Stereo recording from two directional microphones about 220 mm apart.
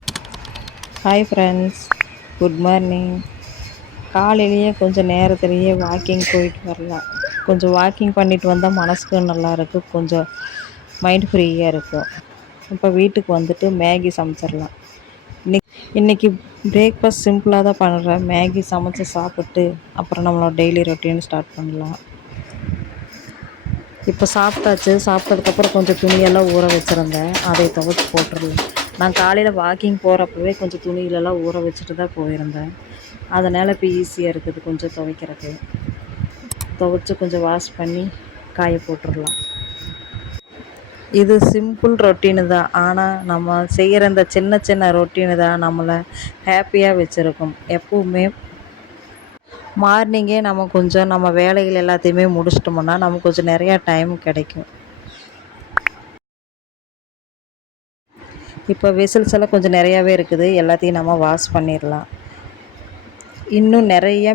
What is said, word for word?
Hi friends, good morning. காலையிலேயே கொஞ்சம் நேரத்துலேயே வாக்கிங் போயிட்டு வரலாம். கொஞ்சம் வாக்கிங் பண்ணிட்டு வந்தால் மனசுக்கு நல்லா இருக்கும், கொஞ்சம் மைண்ட் ஃப்ரீயாக இருக்கும். இப்போ வீட்டுக்கு வந்துட்டு மேகி சமைச்சிடலாம். இன்னைக்கு இன்றைக்கி பிரேக்ஃபாஸ்ட் சிம்பிளாக தான் பண்ணுறேன். மேகி சமைச்சு சாப்பிட்டு அப்புறம் நம்மளோட டெய்லி ரொட்டீன் ஸ்டார்ட் பண்ணலாம். இப்போ சாப்பிட்டாச்சு. சாப்பிட்டதுக்கப்புறம் கொஞ்சம் துணியெல்லாம் ஊற வச்சுருந்தேன், அதை துவைச்சி போட்டுருலாம். நான் காலையில் வாக்கிங் போகிறப்பவே கொஞ்சம் துணியிலலாம் ஊற வச்சுட்டு தான் போயிருந்தேன். அதனால் இப்போ ஈஸியாக இருக்குது கொஞ்சம் துவைக்கிறதுக்கு. துவைச்சி கொஞ்சம் வாஷ் பண்ணி காய போட்டுடலாம். இது சிம்பிள் ரொட்டீனு தான், ஆனால் நம்ம செய்கிற இந்த சின்ன சின்ன ரொட்டீனு தான் நம்மளை ஹாப்பியாக வச்சுருக்கும். எப்போவுமே மார்னிங்கே நம்ம கொஞ்சம் நம்ம வேலைகள் எல்லாத்தையுமே முடிச்சிட்டோம்னா நமக்கு கொஞ்சம் நிறையா டைம் கிடைக்கும். இப்போ வெசல்ஸ் எல்லாம் கொஞ்சம் நிறையாவே இருக்குது, எல்லாத்தையும் நம்ம வாஷ் பண்ணிடலாம். இன்னும் நிறைய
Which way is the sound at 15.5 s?
35° left (ahead or behind).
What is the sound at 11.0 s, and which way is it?
A woman's voice, 35° left (ahead or behind).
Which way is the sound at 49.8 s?
45° left (ahead or behind).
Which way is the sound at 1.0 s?
35° left (ahead or behind).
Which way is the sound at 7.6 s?
35° left (ahead or behind).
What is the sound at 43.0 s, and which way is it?
Speech, 40° left (ahead or behind).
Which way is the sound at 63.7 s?
40° left (ahead or behind).